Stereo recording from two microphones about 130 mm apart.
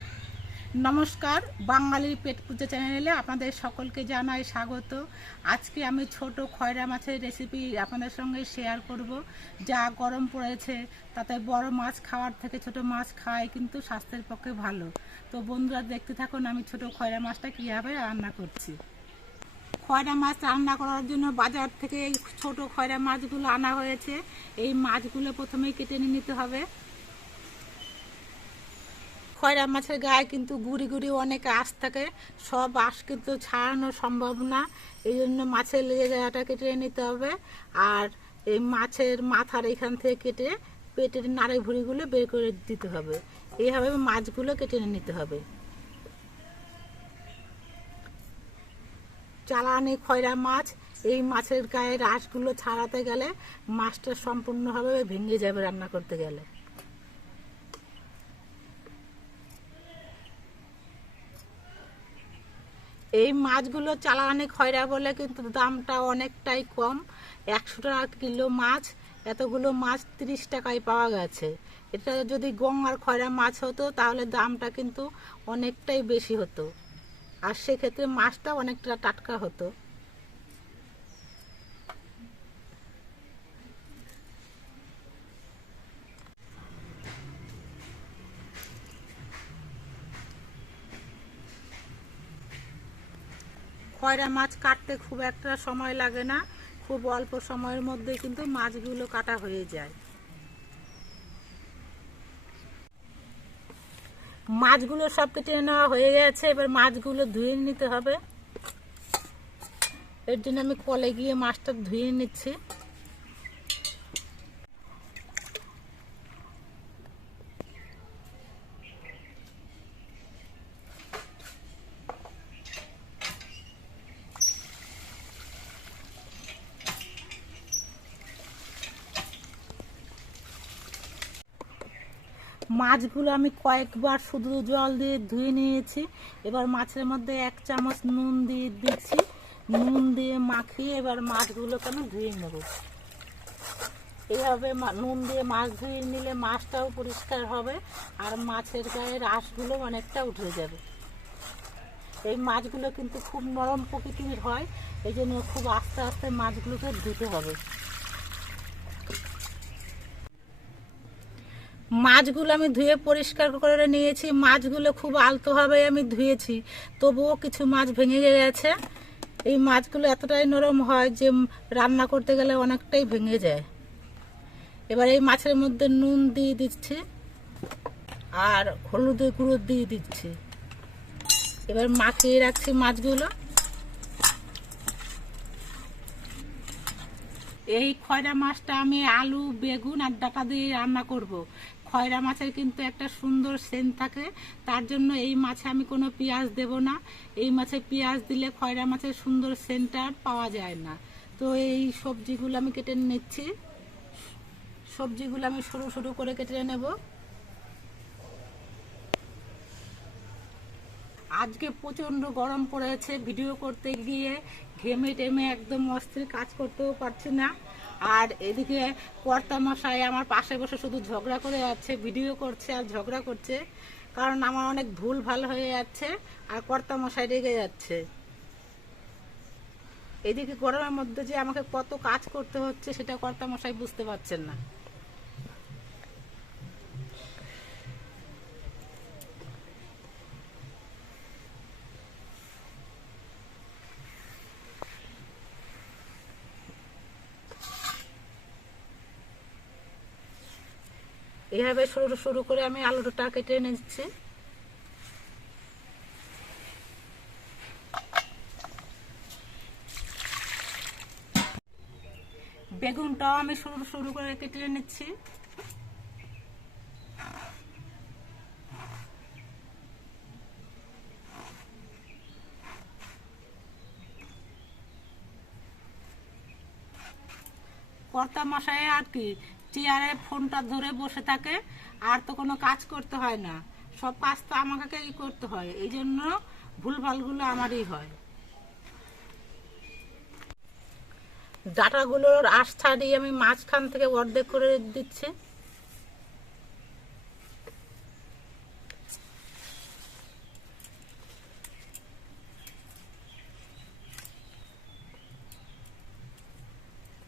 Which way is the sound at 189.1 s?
15° right (ahead or behind).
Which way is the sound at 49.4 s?
10° right (ahead or behind).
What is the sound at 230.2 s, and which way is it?
A woman's voice, 5° right (ahead or behind).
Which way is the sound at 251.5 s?
5° right (ahead or behind).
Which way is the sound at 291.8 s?
5° right (ahead or behind).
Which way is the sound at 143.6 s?
15° right (ahead or behind).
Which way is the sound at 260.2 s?
Centre (ahead or behind).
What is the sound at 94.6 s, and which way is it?
Speech, 20° right (ahead or behind).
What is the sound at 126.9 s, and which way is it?
Dishes, centre (ahead or behind).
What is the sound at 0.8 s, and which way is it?
A woman's voice, 5° right (ahead or behind).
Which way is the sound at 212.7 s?
15° right (ahead or behind).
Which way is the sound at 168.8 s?
20° left (ahead or behind).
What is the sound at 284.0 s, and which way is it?
A woman's voice, 10° right (ahead or behind).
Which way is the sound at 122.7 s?
Centre (ahead or behind).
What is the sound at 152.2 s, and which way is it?
Speech, 20° right (ahead or behind).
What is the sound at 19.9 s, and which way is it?
A woman's voice, 15° right (ahead or behind).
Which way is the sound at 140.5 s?
20° right (ahead or behind).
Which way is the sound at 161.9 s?
Centre (ahead or behind).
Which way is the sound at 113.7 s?
50° right (ahead or behind).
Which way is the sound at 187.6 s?
10° right (ahead or behind).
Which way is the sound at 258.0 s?
5° left (ahead or behind).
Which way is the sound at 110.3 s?
5° right (ahead or behind).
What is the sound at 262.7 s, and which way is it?
A woman's voice, 15° right (ahead or behind).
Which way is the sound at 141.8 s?
15° right (ahead or behind).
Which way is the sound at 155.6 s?
25° right (ahead or behind).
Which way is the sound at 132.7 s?
20° right (ahead or behind).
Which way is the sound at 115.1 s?
20° right (ahead or behind).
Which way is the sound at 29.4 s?
Centre (ahead or behind).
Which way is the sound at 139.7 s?
40° right (ahead or behind).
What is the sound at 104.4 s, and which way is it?
Speech, 20° right (ahead or behind).